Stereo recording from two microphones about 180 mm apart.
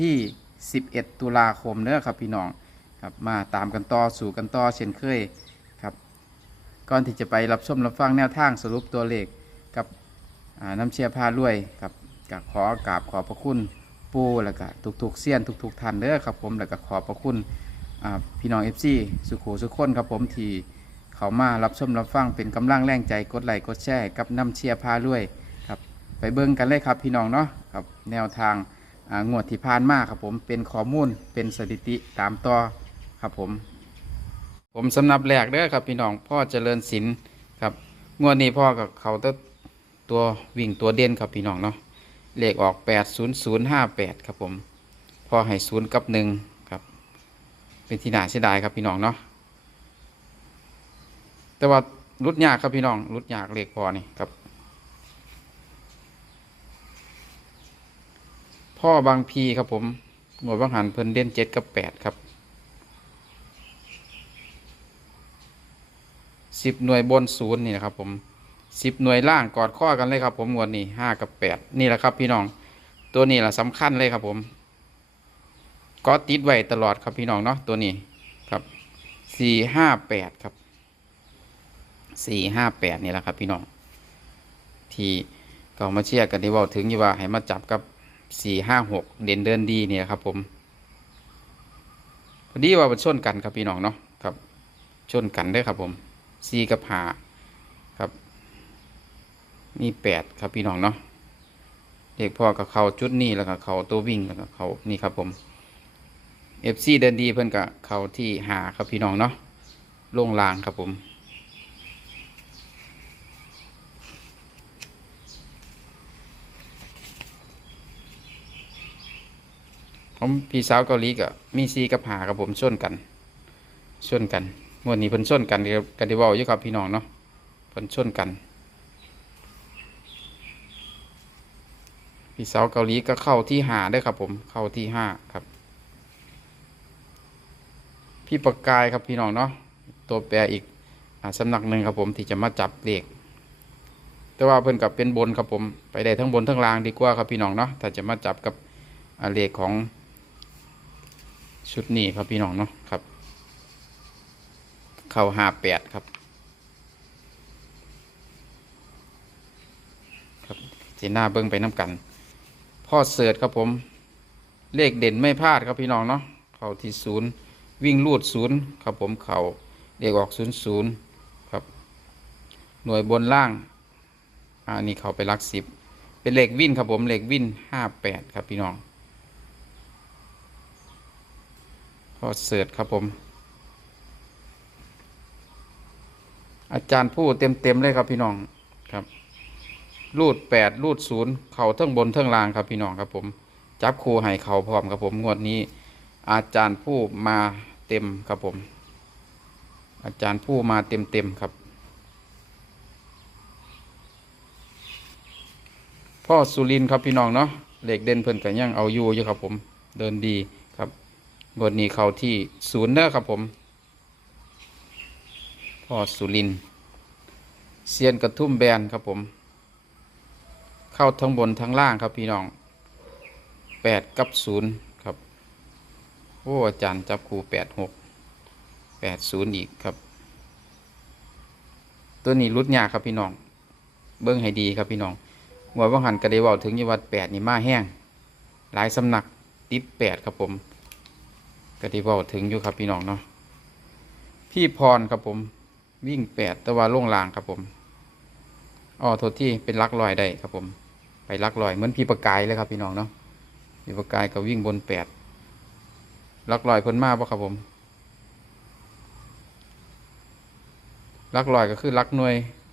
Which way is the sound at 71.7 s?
5° left (ahead or behind).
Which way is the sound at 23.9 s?
Centre (ahead or behind).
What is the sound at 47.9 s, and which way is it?
Speech, 5° left (ahead or behind).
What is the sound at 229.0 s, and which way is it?
Speech, 5° left (ahead or behind).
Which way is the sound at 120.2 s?
Centre (ahead or behind).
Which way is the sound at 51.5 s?
Centre (ahead or behind).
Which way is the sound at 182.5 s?
Centre (ahead or behind).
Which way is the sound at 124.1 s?
5° left (ahead or behind).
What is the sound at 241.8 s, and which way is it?
Speech, centre (ahead or behind).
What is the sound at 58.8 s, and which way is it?
Speech, 5° left (ahead or behind).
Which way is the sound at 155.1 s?
Centre (ahead or behind).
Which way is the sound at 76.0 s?
Centre (ahead or behind).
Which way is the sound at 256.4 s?
5° left (ahead or behind).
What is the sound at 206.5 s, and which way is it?
A man's voice, 5° left (ahead or behind).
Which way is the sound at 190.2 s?
5° left (ahead or behind).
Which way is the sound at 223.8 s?
5° left (ahead or behind).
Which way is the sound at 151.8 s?
5° left (ahead or behind).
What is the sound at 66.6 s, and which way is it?
Speech, 5° left (ahead or behind).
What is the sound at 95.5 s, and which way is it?
Speech, centre (ahead or behind).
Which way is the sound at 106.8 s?
Centre (ahead or behind).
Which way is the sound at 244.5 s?
10° left (ahead or behind).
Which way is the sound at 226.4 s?
Centre (ahead or behind).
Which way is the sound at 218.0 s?
5° left (ahead or behind).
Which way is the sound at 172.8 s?
Centre (ahead or behind).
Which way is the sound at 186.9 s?
5° left (ahead or behind).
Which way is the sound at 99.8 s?
5° left (ahead or behind).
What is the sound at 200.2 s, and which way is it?
A man's voice, centre (ahead or behind).